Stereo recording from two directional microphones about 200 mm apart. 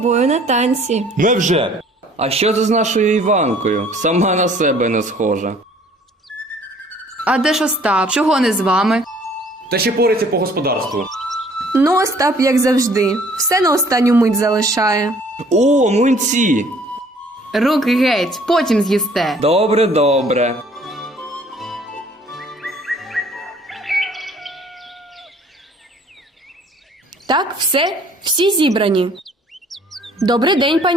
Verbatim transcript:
Бою на танці. Невже? А що це з нашою Іванкою? Сама на себе не схожа. А де ж Остап? Чого не з вами? Та ще порається по господарству. Ну, Остап, як завжди, все на останню мить залишає. О, млинці! Руки геть, потім з'їсте. Добре, добре. Так, все, всі зібрані. Добрий день, пані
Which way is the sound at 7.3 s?
5° right (ahead or behind).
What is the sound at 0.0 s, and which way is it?
A man's voice, 35° right (ahead or behind).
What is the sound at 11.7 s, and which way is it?
A woman's voice, 15° right (ahead or behind).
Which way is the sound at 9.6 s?
50° right (ahead or behind).